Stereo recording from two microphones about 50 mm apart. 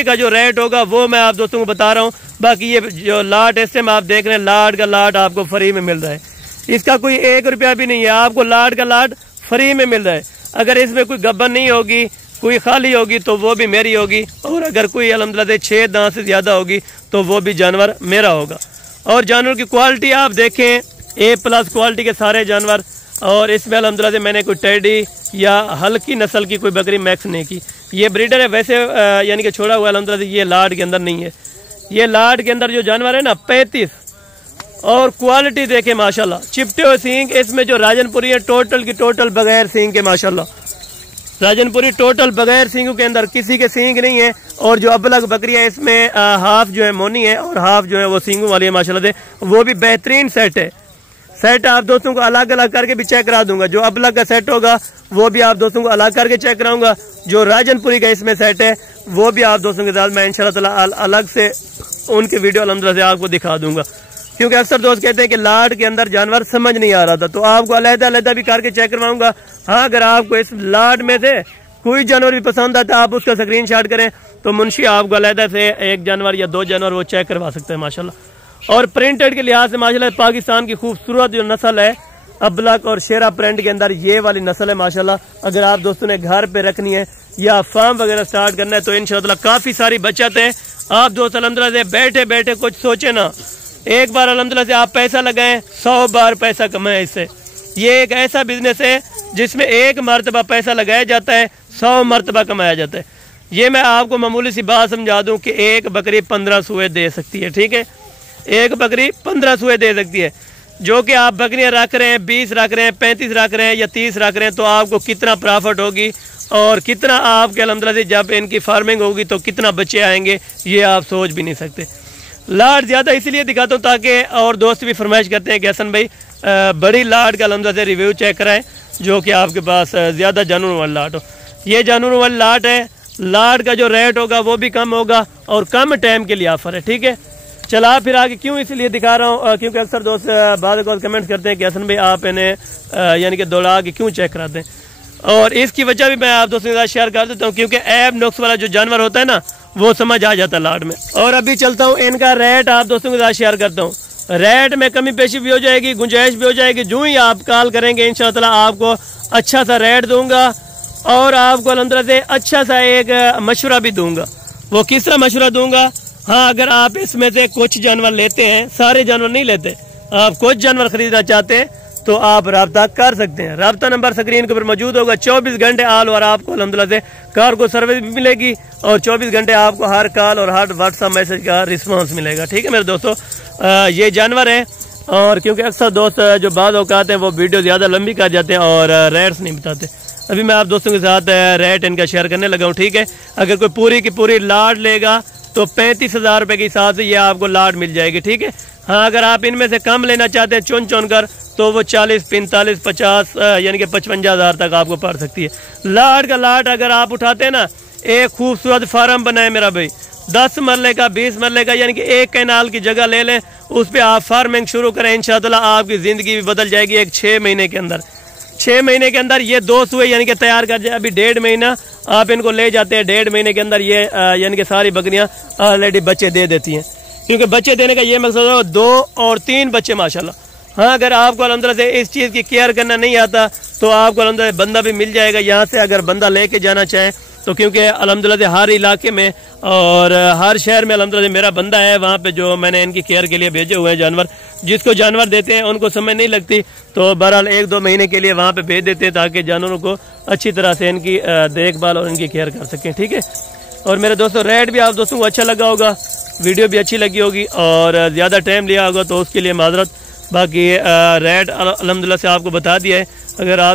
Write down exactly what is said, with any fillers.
का जो रेट होगा वो मैं आप दोस्तों को बता रहा हूँ। बाकी ये जो लाट इस टाइम आप देख रहे हैं, लाट का लाट आपको फ्री में मिल रहा है, इसका कोई एक रुपया भी नहीं है, आपको लाट का लाट फ्री में मिल रहा है। अगर इसमें कोई गब्बन नहीं होगी, कोई खाली होगी तो वो भी मेरी होगी, और अगर कोई अल्हम्दुलिल्लाह छः दांत से ज़्यादा होगी तो वो भी जानवर मेरा होगा। और जानवर की क्वालिटी आप देखें, ए प्लस क्वालिटी के सारे जानवर, और इसमें अल्हम्दुलिल्लाह से मैंने कोई टेडी या हल्की नस्ल की कोई बकरी मैक्स नहीं की। ये ब्रीडर है वैसे यानी कि छोड़ा हुआ अल्हम्दुलिल्लाह से, ये लाट के अंदर नहीं है। ये लाट के अंदर जो जानवर है ना पैंतीस, और क्वालिटी देखे माशाल्लाह, चिपटे हुए सींग। इसमें जो राजनपुरी है टोटल की टोटल बगैर सींग के माशाल्लाह, राजनपुरी टोटल बगैर सींगों के अंदर, किसी के सींग नहीं है। और जो अबलग बकरियां इसमें आ, हाफ जो है मोनी है और हाफ जो है वो सींगों वाली है माशाल्लाह से, वो भी बेहतरीन सेट है। सेट आप दोस्तों को अलग अलग करके भी चेक करा दूंगा, जो अबलग का सेट होगा वो भी आप दोस्तों को अलग करके चेक कराऊंगा, जो राजनपुरी का इसमें सेट है वो भी आप दोस्तों के साथ मैं इंशाल्लाह ताला अलग से उनके वीडियो अल्हम्दुलिल्लाह से आपको दिखा दूंगा। क्योंकि अक्सर दोस्त कहते हैं कि लाट के अंदर जानवर समझ नहीं आ रहा था, तो आपको अलहदा अलहदा भी करके चेक करवाऊंगा। हाँ, अगर आपको इस लाट में से कोई जानवर भी पसंद आता है आप उसका स्क्रीनशॉट करें तो मुंशी आपको अलहदा से एक जानवर या दो जानवर वो चेक करवा सकते हैं माशाल्लाह। और प्रिंटेड के लिहाज से माशाल्लाह पाकिस्तान की खूबसूरत जो नस्ल है अबलक और शेरा प्रिंट के अंदर ये वाली नस्ल है माशाल्लाह। अगर आप दोस्तों ने घर पे रखनी है या फार्म वगैरह स्टार्ट करना है तो इंशाल्लाह काफी सारी बचत है। आप दोस्त अल्हम्दुलिल्लाह से बैठे बैठे कुछ सोचे ना, एक बार अल्हम्दुलिल्लाह से आप पैसा लगाएं, सौ बार पैसा कमाएं इससे। ये एक ऐसा बिजनेस है जिसमें एक मरतबा पैसा लगाया जाता है, सौ मरतबा कमाया जाता है। ये मैं आपको मामूली सी बात समझा दूं कि एक बकरी पंद्रह सुए दे सकती है, ठीक है, एक बकरी पंद्रह सुए दे सकती है। जो कि आप बकरियां रख रहे हैं, बीस रख रहे हैं, पैंतीस रख रहे हैं या तीस रख रहे हैं, तो आपको कितना प्रॉफिट होगी और कितना आपके अल्हम्दुलिल्लाह से जब इनकी फार्मिंग होगी तो कितना बच्चे आएंगे, ये आप सोच भी नहीं सकते। लाट ज़्यादा इसलिए दिखाता हूँ ताकि और दोस्त भी फरमाइश करते हैं कि हसन भाई बड़ी लाट का अल्हम्दुलिल्लाह से रिव्यू चेक कराएं, जो कि आपके पास ज़्यादा जानवरों वाली लाट हो। ये जानवरों वाली लाट है, लाट का जो रेट होगा वो भी कम होगा और कम टाइम के लिए ऑफर है, ठीक है। चला फिर आगे क्यों इसलिए दिखा रहा हूँ, क्योंकि अक्सर दोस्त बाद कमेंट करते हैं कि हसन भाई आप इन्हें यानी कि दौड़ा के क्यों चेक कराते हैं, और इसकी वजह भी मैं आप दोस्तों के साथ शेयर कर देता हूँ। क्योंकि ऐब नुक्स वाला जो जानवर होता है ना वो समझ आ जाता है लाट में। और अभी चलता हूँ इनका रेट आप दोस्तों के साथ शेयर करता हूँ। रेट में कमी पेशी भी हो जाएगी, गुंजाइश भी हो जाएगी, जो ही आप कॉल करेंगे इंशाअल्लाह ताला आपको अच्छा सा रेट दूंगा और आपको अल्हम्दुलिल्लाह से अच्छा सा एक मशवरा भी दूंगा। वो किस तरह मशवरा दूंगा, हाँ अगर आप इसमें से कुछ जानवर लेते हैं, सारे जानवर नहीं लेते, आप कुछ जानवर खरीदना चाहते हैं तो आप राब्ता कर सकते हैं। राब्ता नंबर स्क्रीन के ऊपर मौजूद होगा। चौबीस घंटे ऑल और आपको अल्हम्दुलिल्लाह से कार को सर्विस भी मिलेगी और चौबीस घंटे आपको हर कॉल और हर व्हाट्सएप मैसेज का रिस्पांस मिलेगा, ठीक है मेरे दोस्तों। आ, ये जानवर है, और क्योंकि अक्सर दोस्त जो बाद औकात हैं वो वीडियो ज़्यादा लंबी कर जाते हैं और रेट्स नहीं बताते। अभी मैं आप दोस्तों के साथ रेट इनका शेयर करने लगा हूँ, ठीक है। अगर कोई पूरी की पूरी लाट लेगा तो पैंतीस हजार रुपये के हिसाब से ये आपको लाट मिल जाएगी, ठीक है। हाँ, अगर आप इनमें से कम लेना चाहते हैं चुन चुन कर तो वो चालीस पैंतालीस पचास यानी कि पचवंजा हजार तक आपको पड़ सकती है। लाट का लाट अगर आप उठाते हैं ना, एक खूबसूरत फार्म बनाए मेरा भाई, दस मरले का बीस मरले का यानी कि एक कैनाल की जगह ले लें, उस पर आप फार्मिंग शुरू करें, इंशाअल्लाह आपकी जिंदगी भी बदल जाएगी। एक छः महीने के अंदर छः महीने के अंदर ये दो सुए यानी कि तैयार कर जाए। अभी डेढ़ महीना आप इनको ले जाते हैं, डेढ़ महीने के अंदर ये यानी कि सारी बकरियां ऑलरेडी बच्चे दे देती हैं। क्योंकि बच्चे देने का ये मकसद है दो और तीन बच्चे माशाल्लाह। हाँ, अगर आपको अल्हम्दुलिल्लाह से इस चीज़ की केयर करना नहीं आता तो आपको अल्हम्दुलिल्लाह बंदा भी मिल जाएगा यहाँ से, अगर बंदा लेके जाना चाहे तो। क्योंकि अल्हम्दुलिल्लाह से हर इलाके में और हर शहर में अल्हम्दुलिल्लाह मेरा बंदा है वहाँ पे जो मैंने इनकी केयर के लिए भेजे हुए हैं जानवर। जिसको जानवर देते हैं उनको समय नहीं लगती तो बहरहाल एक दो महीने के लिए वहाँ पे भेज देते हैं ताकि जानवरों को अच्छी तरह से इनकी देखभाल और इनकी केयर कर सकें, ठीक है। और मेरे दोस्तों रेट भी आप दोस्तों को अच्छा लगा होगा, वीडियो भी अच्छी लगी होगी और ज़्यादा टाइम लिया होगा तो उसके लिए माजरत। बाकी रेट अल्हम्दुलिल्लाह से आपको बता दिया है। अगर आप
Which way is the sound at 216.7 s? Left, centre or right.
Left.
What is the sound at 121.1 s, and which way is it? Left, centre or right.
Speech, centre.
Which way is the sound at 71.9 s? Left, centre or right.
Left.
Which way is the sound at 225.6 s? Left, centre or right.
Left.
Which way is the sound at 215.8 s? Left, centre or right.
Centre.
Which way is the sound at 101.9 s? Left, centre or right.
Centre.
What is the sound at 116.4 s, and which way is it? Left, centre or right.
Speech, left.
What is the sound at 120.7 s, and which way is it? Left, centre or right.
Speech, left.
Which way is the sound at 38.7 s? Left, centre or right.
Left.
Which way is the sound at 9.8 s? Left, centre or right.
Right.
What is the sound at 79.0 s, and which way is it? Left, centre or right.
Speech, left.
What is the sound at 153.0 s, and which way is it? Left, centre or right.
Speech, centre.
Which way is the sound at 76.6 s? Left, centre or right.
Centre.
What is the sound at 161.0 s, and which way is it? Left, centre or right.
Speech, centre.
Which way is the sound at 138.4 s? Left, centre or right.
Left.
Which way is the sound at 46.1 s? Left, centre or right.
Left.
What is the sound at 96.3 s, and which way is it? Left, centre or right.
Speech, right.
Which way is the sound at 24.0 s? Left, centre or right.
Centre.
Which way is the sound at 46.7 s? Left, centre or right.
Left.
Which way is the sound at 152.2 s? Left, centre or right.
Right.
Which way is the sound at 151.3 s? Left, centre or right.
Right.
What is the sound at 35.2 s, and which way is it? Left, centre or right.
Speech, centre.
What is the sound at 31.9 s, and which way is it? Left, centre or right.
Speech, centre.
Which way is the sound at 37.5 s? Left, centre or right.
Left.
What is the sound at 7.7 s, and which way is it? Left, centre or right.
Speech, right.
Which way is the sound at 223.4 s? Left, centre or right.
Left.